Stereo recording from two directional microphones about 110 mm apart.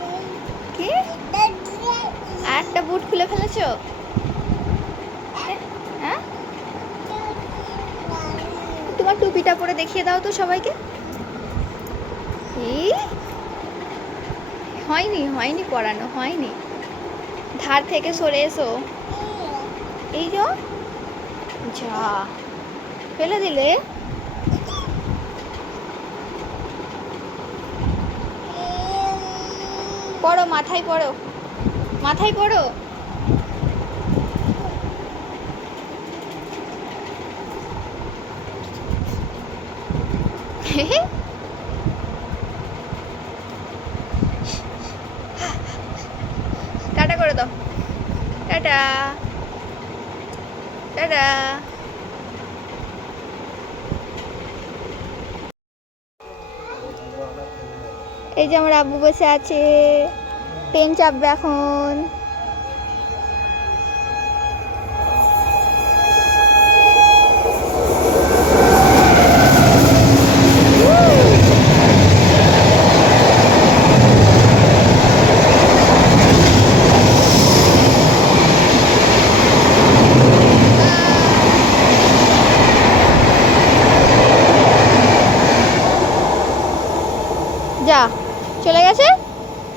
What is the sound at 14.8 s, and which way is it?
Speech, 5° right (ahead or behind).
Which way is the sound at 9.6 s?
Centre (ahead or behind).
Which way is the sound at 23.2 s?
10° right (ahead or behind).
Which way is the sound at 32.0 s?
65° right (ahead or behind).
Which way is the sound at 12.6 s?
Centre (ahead or behind).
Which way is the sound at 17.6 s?
5° right (ahead or behind).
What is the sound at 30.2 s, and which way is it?
A woman's voice, 45° right (ahead or behind).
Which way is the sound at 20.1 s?
15° right (ahead or behind).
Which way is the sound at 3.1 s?
10° right (ahead or behind).